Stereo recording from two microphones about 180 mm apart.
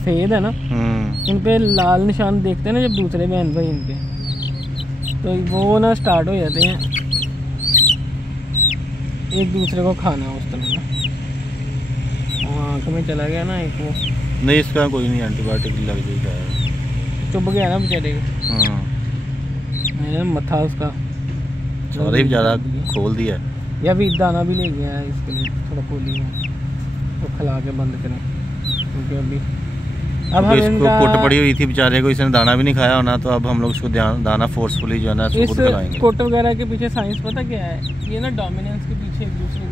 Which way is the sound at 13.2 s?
5° right (ahead or behind).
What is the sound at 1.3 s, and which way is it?
Speech, 10° right (ahead or behind).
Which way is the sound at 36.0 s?
20° right (ahead or behind).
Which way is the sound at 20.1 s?
10° right (ahead or behind).